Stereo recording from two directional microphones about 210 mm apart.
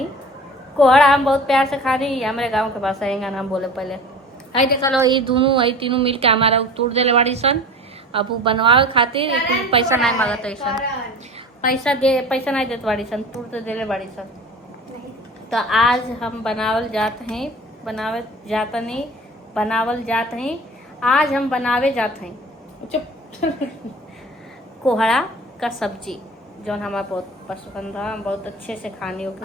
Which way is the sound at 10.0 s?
5° left (ahead or behind).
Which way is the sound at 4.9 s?
20° right (ahead or behind).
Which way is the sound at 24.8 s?
Centre (ahead or behind).